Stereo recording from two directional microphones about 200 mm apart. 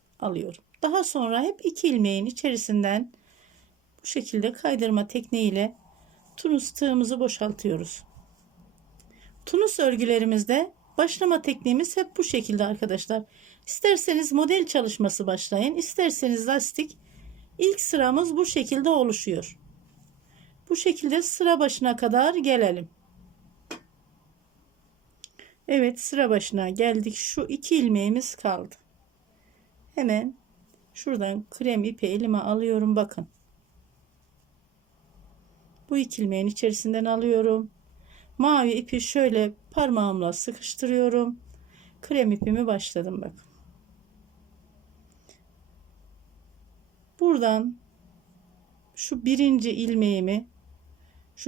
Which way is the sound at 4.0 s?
40° right (ahead or behind).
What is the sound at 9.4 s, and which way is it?
Speech, 40° right (ahead or behind).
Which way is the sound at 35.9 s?
40° right (ahead or behind).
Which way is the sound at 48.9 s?
40° right (ahead or behind).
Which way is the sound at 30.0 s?
40° right (ahead or behind).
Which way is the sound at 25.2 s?
40° right (ahead or behind).